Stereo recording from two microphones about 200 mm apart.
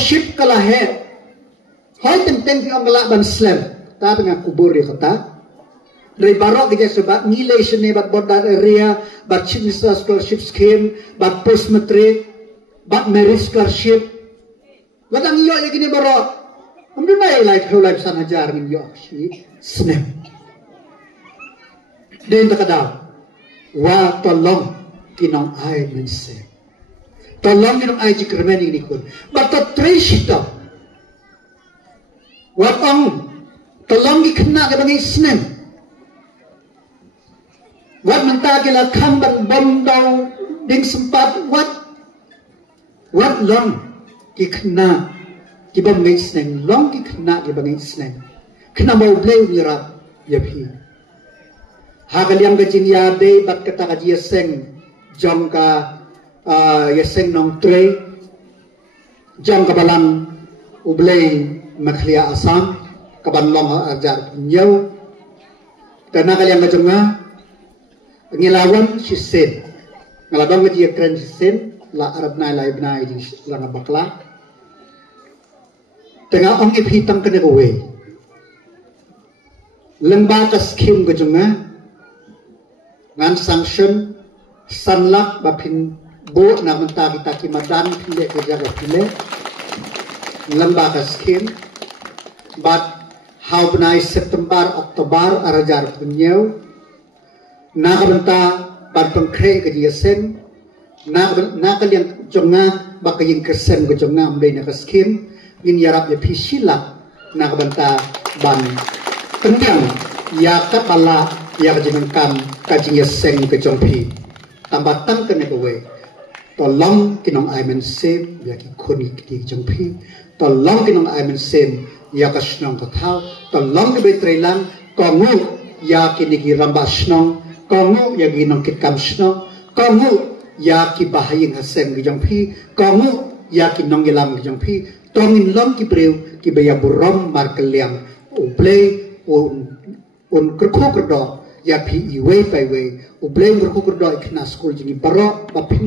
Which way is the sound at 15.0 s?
45° right (ahead or behind).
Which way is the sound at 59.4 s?
45° right (ahead or behind).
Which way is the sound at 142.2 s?
45° right (ahead or behind).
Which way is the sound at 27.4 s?
45° right (ahead or behind).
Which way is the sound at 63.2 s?
45° right (ahead or behind).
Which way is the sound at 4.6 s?
45° right (ahead or behind).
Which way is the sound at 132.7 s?
45° right (ahead or behind).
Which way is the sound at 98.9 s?
45° right (ahead or behind).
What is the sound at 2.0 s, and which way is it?
A man's voice, 45° right (ahead or behind).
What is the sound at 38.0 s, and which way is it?
Music, 45° right (ahead or behind).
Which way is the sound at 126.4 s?
45° right (ahead or behind).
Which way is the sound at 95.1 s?
45° right (ahead or behind).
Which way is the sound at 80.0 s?
45° right (ahead or behind).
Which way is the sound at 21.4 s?
Centre (ahead or behind).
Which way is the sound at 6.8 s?
45° right (ahead or behind).